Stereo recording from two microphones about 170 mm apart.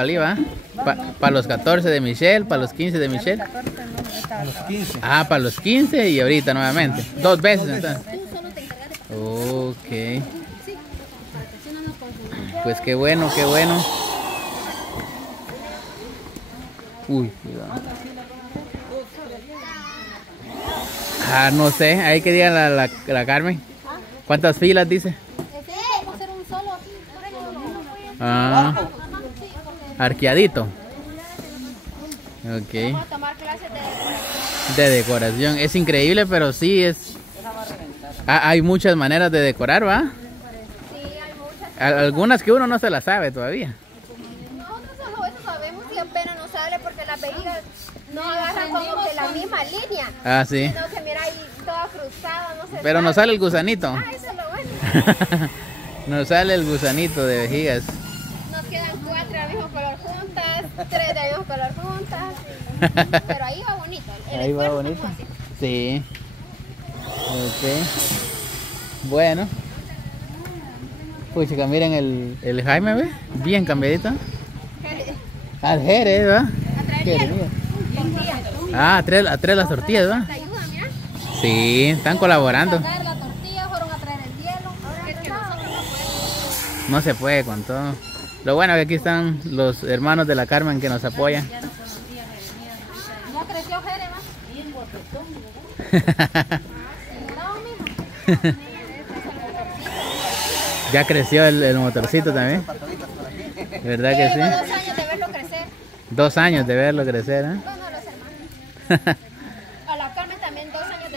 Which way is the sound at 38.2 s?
Centre (ahead or behind).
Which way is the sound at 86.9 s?
10° left (ahead or behind).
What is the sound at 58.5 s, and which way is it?
Vehicle, 55° right (ahead or behind).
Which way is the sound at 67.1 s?
25° right (ahead or behind).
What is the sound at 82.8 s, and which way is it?
Vehicle, 35° left (ahead or behind).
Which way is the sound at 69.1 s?
20° left (ahead or behind).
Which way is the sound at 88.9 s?
5° right (ahead or behind).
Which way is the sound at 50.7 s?
15° right (ahead or behind).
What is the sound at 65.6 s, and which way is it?
Speech, 15° left (ahead or behind).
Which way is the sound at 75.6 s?
20° left (ahead or behind).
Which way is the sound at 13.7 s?
30° right (ahead or behind).